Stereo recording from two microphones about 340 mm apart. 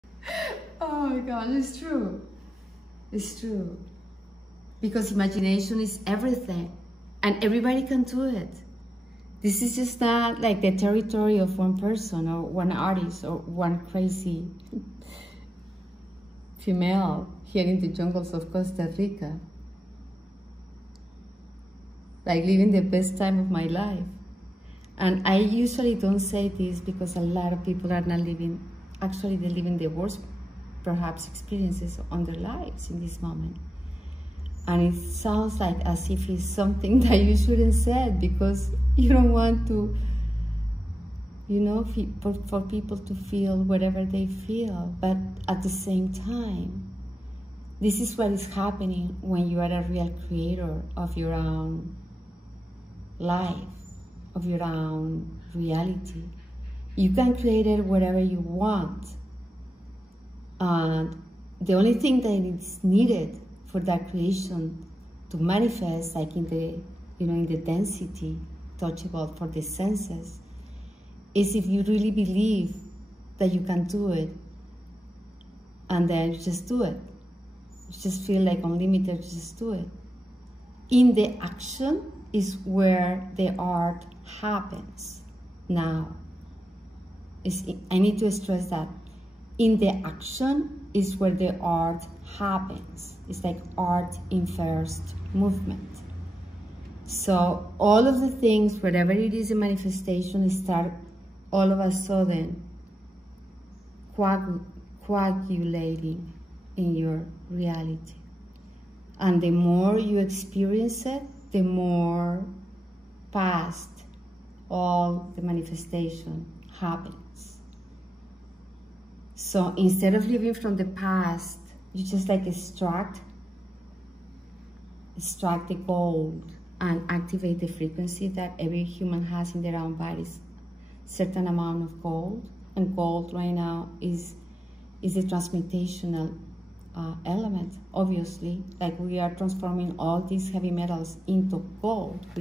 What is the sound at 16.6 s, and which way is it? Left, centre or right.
A woman's voice, centre.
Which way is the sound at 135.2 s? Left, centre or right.
Centre.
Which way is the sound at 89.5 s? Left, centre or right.
Centre.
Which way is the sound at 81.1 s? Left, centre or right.
Centre.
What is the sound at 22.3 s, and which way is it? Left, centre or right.
A woman's voice, centre.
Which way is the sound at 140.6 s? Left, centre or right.
Centre.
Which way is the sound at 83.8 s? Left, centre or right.
Centre.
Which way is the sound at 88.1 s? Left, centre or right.
Centre.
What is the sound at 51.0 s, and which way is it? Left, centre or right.
A woman's voice, centre.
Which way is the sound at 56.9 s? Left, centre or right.
Centre.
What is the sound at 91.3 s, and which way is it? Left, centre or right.
A woman's voice, centre.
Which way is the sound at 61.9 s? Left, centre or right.
Centre.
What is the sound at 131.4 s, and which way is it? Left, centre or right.
Speech, centre.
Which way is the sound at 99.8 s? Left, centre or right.
Centre.